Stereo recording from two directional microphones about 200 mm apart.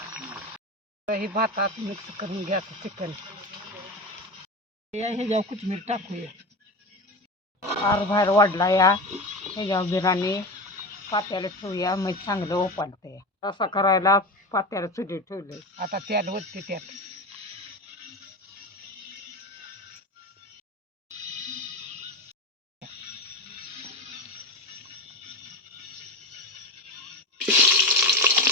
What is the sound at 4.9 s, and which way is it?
Speech, 35° right (ahead or behind).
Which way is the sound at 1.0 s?
40° right (ahead or behind).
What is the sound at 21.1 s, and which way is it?
Music, 35° right (ahead or behind).